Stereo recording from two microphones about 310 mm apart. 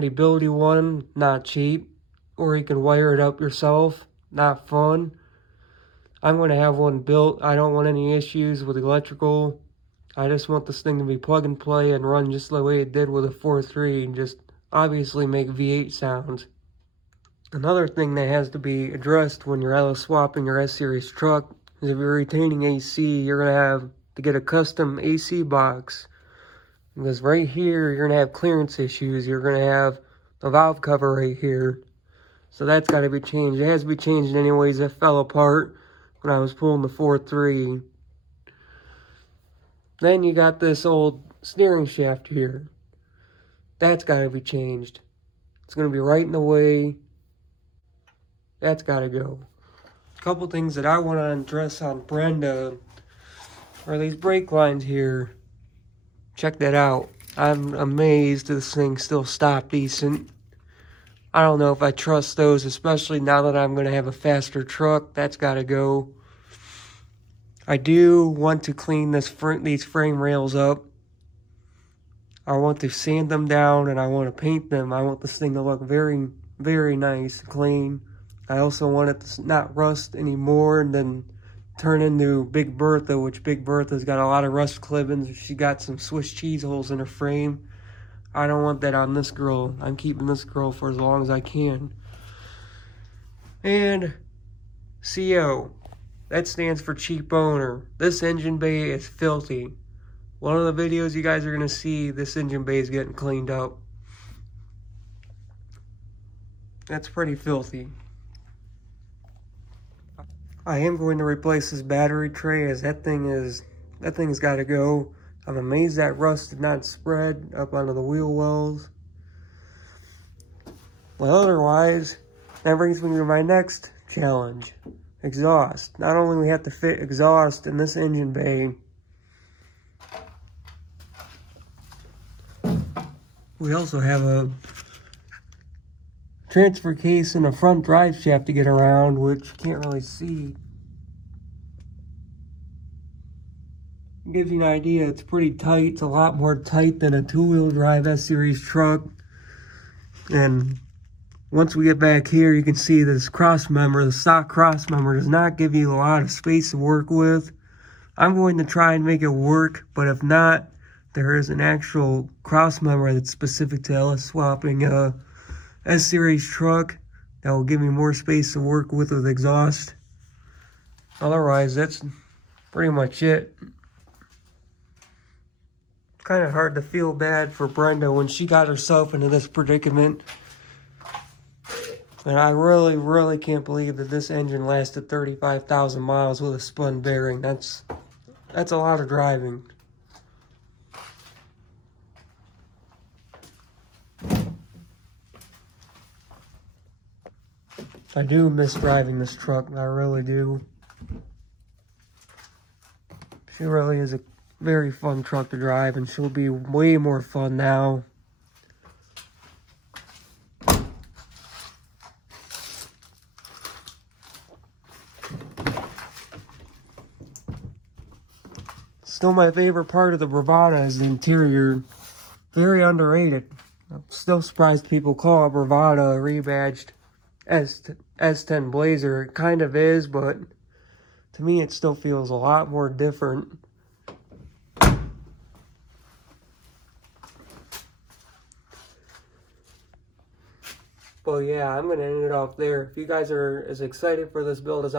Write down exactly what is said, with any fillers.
ability one, not cheap. Or you can wire it up yourself, not fun. I'm going to have one built. I don't want any issues with electrical. I just want this thing to be plug and play and run just the way it did with a four three and just obviously make V eight sounds. Another thing that has to be addressed when you're out swapping your S-Series truck is if you're retaining A C, you're going to have to get a custom A C box. Because right here, you're going to have clearance issues. You're going to have a valve cover right here. So that's got to be changed. It has to be changed anyways. It fell apart when I was pulling the four three. Then you got this old steering shaft here. That's got to be changed. It's going to be right in the way. That's got to go. A couple things that I want to address on Brenda are these brake lines here. Check that out. I'm amazed this thing still stopped decent. I don't know if I trust those, especially now that I'm going to have a faster truck. That's got to go. I do want to clean this fr these frame rails up. I want to sand them down and I want to paint them. I want this thing to look very, very nice, clean. I also want it to not rust anymore and then turn into Big Bertha, which Big Bertha's got a lot of rust clippings. She got some Swiss cheese holes in her frame. I don't want that on this girl. I'm keeping this girl for as long as I can. And C O. That stands for cheap owner. This engine bay is filthy. One of the videos you guys are going to see, this engine bay is getting cleaned up. That's pretty filthy. I am going to replace this battery tray as that thing is, that thing's got to go. I'm amazed that rust did not spread up onto the wheel wells. Well, otherwise, that brings me to my next challenge. Exhaust. Not only we have to fit exhaust in this engine bay, we also have a transfer case and a front drive shaft to get around, which you can't really see. Gives you an idea, it's pretty tight. It's a lot more tight than a two-wheel drive S-Series truck. And once we get back here, you can see this cross member, the stock cross member, does not give you a lot of space to work with. I'm going to try and make it work, but if not, there is an actual cross member that's specific to L S swapping a S-Series truck that will give me more space to work with with exhaust. Otherwise, that's pretty much it. It's kind of hard to feel bad for Brenda when she got herself into this predicament. And I really, really can't believe that this engine lasted thirty-five thousand miles with a spun bearing. That's, that's a lot of driving. I do miss driving this truck. I really do. She really is a very fun truck to drive, and she'll be way more fun now. Still my favorite part of the Bravada is the interior. Very underrated. I'm still surprised people call a Bravada a rebadged S ten Blazer. It kind of is, but to me it still feels a lot more different. But yeah, I'm going to end it off there. If you guys are as excited for this build as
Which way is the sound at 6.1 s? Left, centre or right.
Right.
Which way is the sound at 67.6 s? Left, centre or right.
Centre.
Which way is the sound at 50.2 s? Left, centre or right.
Centre.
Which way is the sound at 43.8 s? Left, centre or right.
Centre.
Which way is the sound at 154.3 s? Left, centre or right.
Centre.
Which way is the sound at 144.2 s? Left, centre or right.
Right.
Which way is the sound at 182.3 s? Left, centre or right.
Centre.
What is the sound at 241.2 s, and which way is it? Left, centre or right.
Speech, centre.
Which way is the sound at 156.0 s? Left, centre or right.
Centre.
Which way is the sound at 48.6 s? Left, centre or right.
Centre.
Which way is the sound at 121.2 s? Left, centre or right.
Centre.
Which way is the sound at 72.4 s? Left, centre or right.
Centre.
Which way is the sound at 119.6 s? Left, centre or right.
Centre.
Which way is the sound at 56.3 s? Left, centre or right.
Centre.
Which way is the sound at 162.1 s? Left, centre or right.
Centre.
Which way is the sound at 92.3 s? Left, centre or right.
Centre.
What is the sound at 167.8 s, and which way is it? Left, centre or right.
Speech, centre.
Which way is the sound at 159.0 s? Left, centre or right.
Centre.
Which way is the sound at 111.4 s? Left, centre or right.
Centre.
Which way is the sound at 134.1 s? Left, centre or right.
Right.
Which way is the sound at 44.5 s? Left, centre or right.
Centre.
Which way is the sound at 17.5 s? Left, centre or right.
Centre.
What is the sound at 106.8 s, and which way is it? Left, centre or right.
A man's voice, centre.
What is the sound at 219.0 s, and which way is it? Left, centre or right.
Speech, centre.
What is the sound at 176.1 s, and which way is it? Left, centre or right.
Speech, centre.